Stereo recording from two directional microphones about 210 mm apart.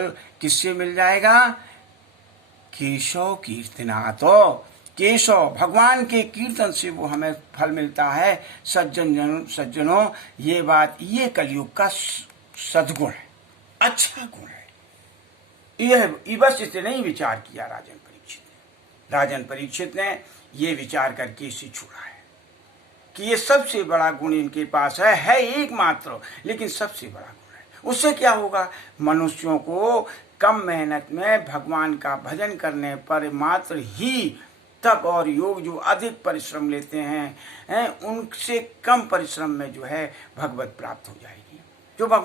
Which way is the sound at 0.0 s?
50° right (ahead or behind).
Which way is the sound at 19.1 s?
Centre (ahead or behind).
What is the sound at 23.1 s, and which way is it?
Speech, centre (ahead or behind).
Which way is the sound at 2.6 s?
50° right (ahead or behind).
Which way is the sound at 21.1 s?
Centre (ahead or behind).